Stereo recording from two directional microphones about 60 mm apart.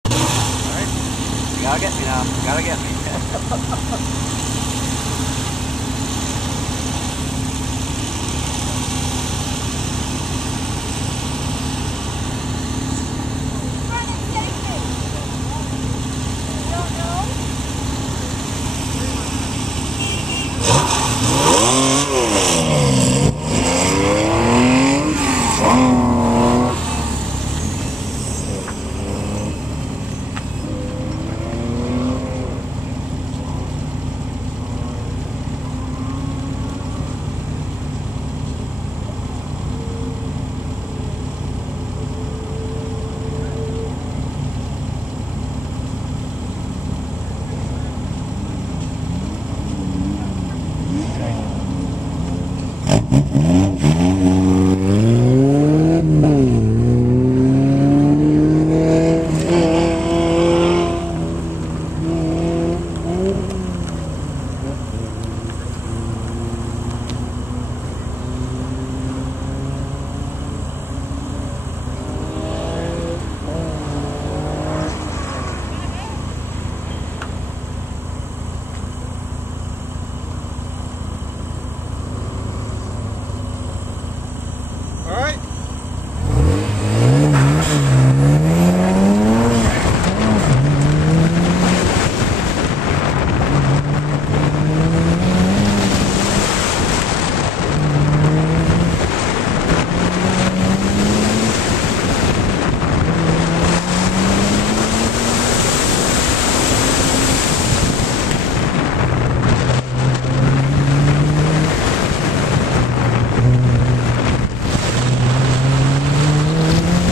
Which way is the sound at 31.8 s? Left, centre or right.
Right.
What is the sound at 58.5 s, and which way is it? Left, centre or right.
Vehicle, centre.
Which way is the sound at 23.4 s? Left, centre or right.
Centre.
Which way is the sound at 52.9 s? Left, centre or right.
Centre.